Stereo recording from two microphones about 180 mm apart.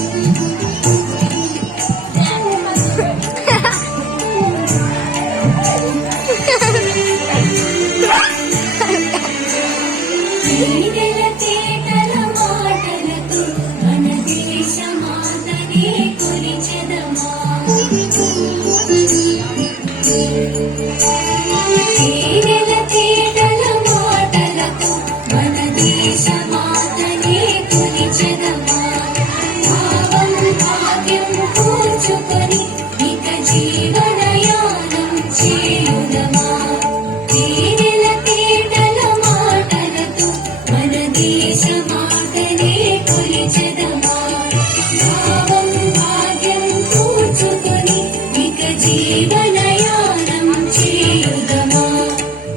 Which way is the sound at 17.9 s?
45° right (ahead or behind).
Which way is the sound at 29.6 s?
50° right (ahead or behind).